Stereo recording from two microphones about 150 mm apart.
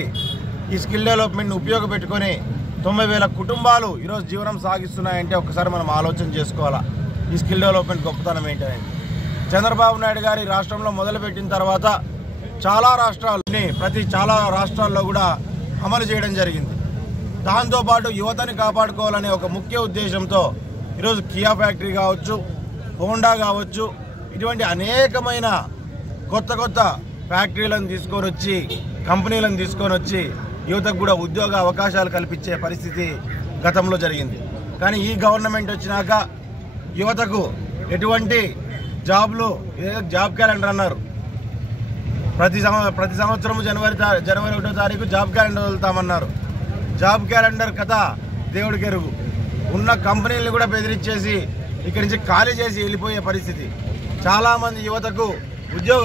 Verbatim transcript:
ఈ స్కిల్ డెవలప్మెంట్ని ఉపయోగపెట్టుకొని తొంభై వేల కుటుంబాలు ఈరోజు జీవనం సాగిస్తున్నాయంటే ఒకసారి మనం ఆలోచన చేసుకోవాలా ఈ స్కిల్ డెవలప్మెంట్ గొప్పతనం ఏంటనేది. చంద్రబాబు నాయుడు గారి రాష్ట్రంలో మొదలుపెట్టిన తర్వాత చాలా రాష్ట్రాలని ప్రతి చాలా రాష్ట్రాల్లో కూడా అమలు చేయడం జరిగింది. దాంతోపాటు యువతని కాపాడుకోవాలనే ఒక ముఖ్య ఉద్దేశంతో ఈరోజు కియా ఫ్యాక్టరీ కావచ్చు, హోండా కావచ్చు, ఇటువంటి అనేకమైన కొత్త కొత్త ఫ్యాక్టరీలను తీసుకొని వచ్చి కంపెనీలను తీసుకొని వచ్చి యువతకు కూడా ఉద్యోగ అవకాశాలు కల్పించే పరిస్థితి గతంలో జరిగింది. కానీ ఈ గవర్నమెంట్ వచ్చినాక యువతకు ఎటువంటి జాబ్లు, జాబ్ క్యాలెండర్ అన్నారు, ప్రతి ప్రతి సంవత్సరం జనవరి జనవరి ఒకటో తారీఖు జాబ్ క్యాలెండర్ వదులుతామన్నారు. జాబ్ క్యాలెండర్ కథ దేవుడికి ఎరుగు. ఉన్న కంపెనీలను కూడా బెదిరించేసి ఇక్కడి నుంచి ఖాళీ చేసి వెళ్ళిపోయే పరిస్థితి. చాలామంది యువతకు ఉద్యోగ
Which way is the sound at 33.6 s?
10° left (ahead or behind).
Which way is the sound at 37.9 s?
10° left (ahead or behind).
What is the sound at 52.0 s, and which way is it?
Speech, 15° left (ahead or behind).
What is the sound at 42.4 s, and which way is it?
Speech, 10° left (ahead or behind).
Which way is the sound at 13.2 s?
10° left (ahead or behind).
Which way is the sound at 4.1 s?
15° left (ahead or behind).